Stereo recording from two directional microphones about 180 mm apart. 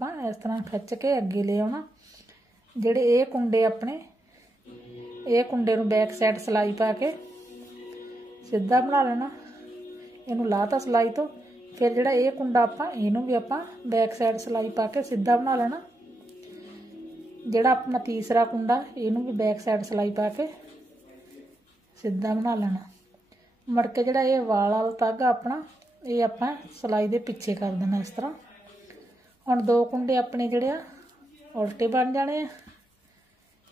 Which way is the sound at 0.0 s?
15° right (ahead or behind).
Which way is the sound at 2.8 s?
15° right (ahead or behind).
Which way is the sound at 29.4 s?
15° right (ahead or behind).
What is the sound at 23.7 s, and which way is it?
A woman's voice, 20° right (ahead or behind).